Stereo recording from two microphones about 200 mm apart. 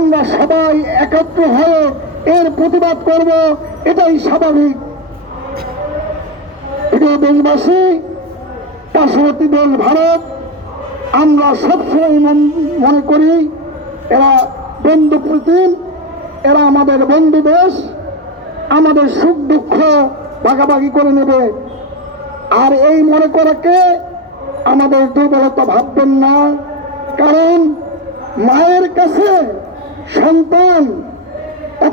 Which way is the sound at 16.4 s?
60° right (ahead or behind).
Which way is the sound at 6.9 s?
60° right (ahead or behind).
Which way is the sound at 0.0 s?
60° right (ahead or behind).